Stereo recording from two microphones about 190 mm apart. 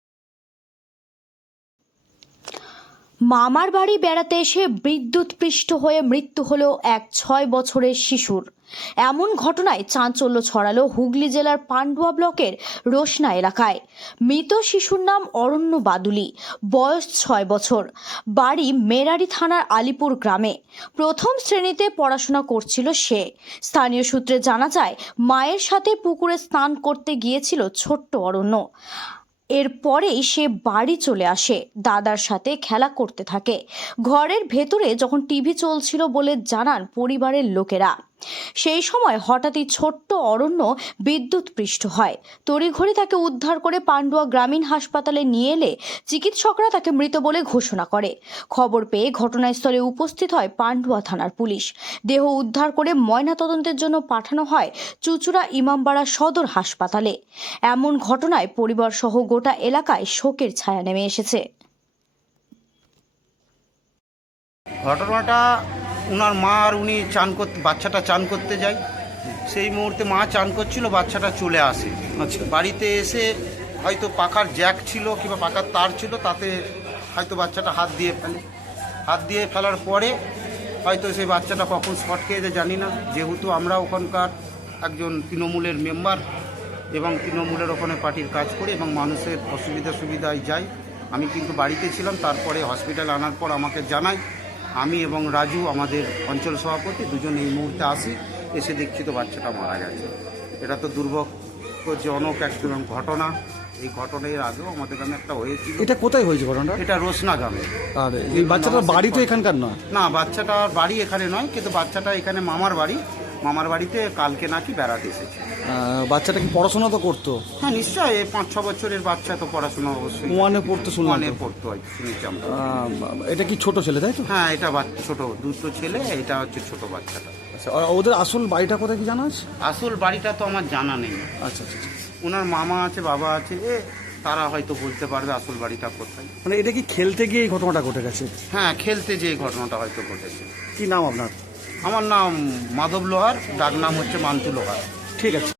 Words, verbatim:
মামার বাড়ি বেড়াতে এসে বিদ্যুৎপৃষ্ট হয়ে মৃত্যু হলো এক ছয় বছরের শিশুর। এমন ঘটনায় চাঞ্চল্য ছড়ালো হুগলি জেলার পান্ডুয়া ব্লকের রোশনা এলাকায়। মৃত শিশুর নাম অরণ্য বাদুলি, বয়স ছয় বছর, বাড়ি মেরারি থানার আলিপুর গ্রামে। প্রথম শ্রেণীতে পড়াশোনা করছিল সে। স্থানীয় সূত্রে জানা যায়, মায়ের সাথে পুকুরে স্নান করতে গিয়েছিল ছোট্ট অরণ্য। এরপরেই সে বাড়ি চলে আসে, দাদার সাথে খেলা করতে থাকে। ঘরের ভেতরে যখন টিভি চলছিল বলে জানান পরিবারের লোকেরা। সেই সময় হঠাৎই ছোট্ট অরণ্য বিদ্যুৎপৃষ্ট হয়। তড়িঘড়ি তাকে উদ্ধার করে পান্ডুয়া গ্রামীণ হাসপাতালে নিয়ে এলে চিকিৎসকরা তাকে মৃত বলে ঘোষণা করে। খবর পেয়ে ঘটনাস্থলে উপস্থিত হয় পান্ডুয়া থানার পুলিশ। দেহ উদ্ধার করে ময়নাতদন্তের জন্য পাঠানো হয় চুচুড়া ইমামবাড়া সদর হাসপাতালে। এমন ঘটনায় পরিবার সহ গোটা এলাকায় শোকের ছায়া নেমে এসেছে। ঘটনাটা ওনার মা আর উনি চান করতে বাচ্চাটা চান করতে যায়। সেই মুহূর্তে মা চান করছিল, বাচ্চাটা চলে আসে। আচ্ছা, বাড়িতে এসে হয়তো পাখার জ্যাক ছিল কিংবা পাখার তার ছিল, তাতে হয়তো বাচ্চাটা হাত দিয়ে ফেলে। হাত দিয়ে ফেলার পরে হয়তো সেই বাচ্চাটা কখন শর্ট খেয়েছে জানি না। যেহেতু আমরা ওখানকার একজন তৃণমূলের মেম্বার এবং তৃণমূলের ওখানে পার্টির কাজ করি এবং মানুষের অসুবিধা সুবিধায় যাই, আমি কিন্তু বাড়িতে ছিলাম। তারপরে হসপিটালে আনার পর আমাকে জানায়, আমি এবং রাজু আমাদের অঞ্চল সভাপতি দুজন এই মুহূর্তে আসি, এসে দেখছি তো বাচ্চাটা মারা গেছে। এটা তো দুর্ভাগ্যজনক একদম ঘটনা। এই ঘটনার আগেও আমাদের গ্রামে একটা হয়েছিল। এটা কোথায় হয়েছে ঘটনাটা? এটা রোশনা গ্রামে। আর এই বাচ্চাটার বাড়ি তো এখানকার নয়? না, বাচ্চাটার বাড়ি এখানে নয়, কিন্তু বাচ্চাটা এখানে মামার বাড়ি। মামার বাড়িতে কালকে নাকি বেড়াতে এসেছে। বাচ্চাটা কি পড়াশোনা তো করতো? হ্যাঁ নিশ্চয়ই, এই পাঁচ ছ বছরের বাচ্চা তো পড়াশোনা অবশ্যই ওয়ানে পড়তো। ওয়ানে পড়তো শুনেছি আমরা। এটা কি ছোট ছেলে তাই তো? হ্যাঁ, এটা বাচ্চা ছোট, দুটো ছেলে, এটা হচ্ছে ছোট বাচ্চাটা। আচ্ছা, ওদের আসল বাড়িটা কোথায় কি জানা আছে? আসল বাড়িটা তো আমার জানা নেই। আচ্ছা আচ্ছা, ওনার মামা আছে, বাবা আছে, এ তারা হয়তো বলতে পারবে আসল বাড়িটা কোথায়। মানে এটা কি খেলতে গিয়ে এই ঘটনাটা ঘটে গেছে? হ্যাঁ, খেলতে গিয়ে ঘটনাটা হয়তো ঘটেছে। কি নাম আপনার? আমার নাম মাধব লোহার, ডাক নাম হচ্ছে মান্তু লোহার। ঠিক আছে।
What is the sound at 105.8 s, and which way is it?
Speech, 30° left (ahead or behind).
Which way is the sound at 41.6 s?
Centre (ahead or behind).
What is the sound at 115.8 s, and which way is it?
Speech, 20° left (ahead or behind).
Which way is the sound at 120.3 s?
30° left (ahead or behind).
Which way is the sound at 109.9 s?
10° left (ahead or behind).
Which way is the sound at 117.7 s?
15° left (ahead or behind).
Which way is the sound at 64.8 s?
5° left (ahead or behind).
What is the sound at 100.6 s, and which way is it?
A man's voice, 10° left (ahead or behind).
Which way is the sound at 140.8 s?
15° left (ahead or behind).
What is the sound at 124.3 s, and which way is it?
A man's voice, 10° left (ahead or behind).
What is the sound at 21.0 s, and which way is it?
Speech, 5° left (ahead or behind).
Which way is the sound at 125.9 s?
10° left (ahead or behind).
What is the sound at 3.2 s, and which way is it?
A woman's voice, centre (ahead or behind).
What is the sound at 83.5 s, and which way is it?
A man's voice, 10° left (ahead or behind).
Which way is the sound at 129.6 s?
Centre (ahead or behind).